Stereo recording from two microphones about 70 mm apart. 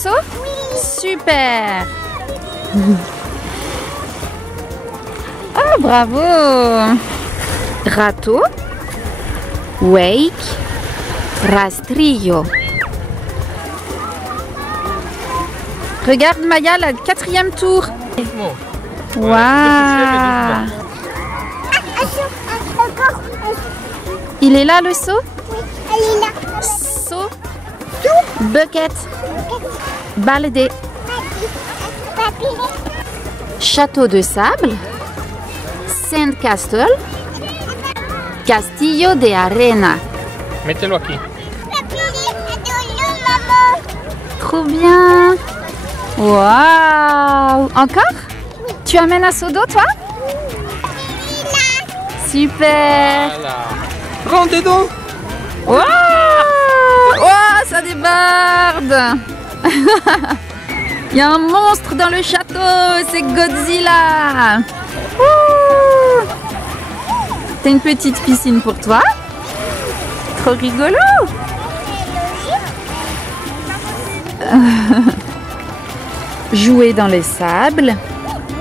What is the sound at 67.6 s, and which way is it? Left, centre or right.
Speech, centre.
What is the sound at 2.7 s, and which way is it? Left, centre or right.
Speech, right.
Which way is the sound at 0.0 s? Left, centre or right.
Centre.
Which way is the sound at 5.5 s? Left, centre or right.
Centre.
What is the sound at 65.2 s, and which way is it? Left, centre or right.
Cat, centre.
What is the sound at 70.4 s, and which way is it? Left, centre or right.
Speech, centre.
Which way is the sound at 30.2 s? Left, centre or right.
Centre.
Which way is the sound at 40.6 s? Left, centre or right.
Centre.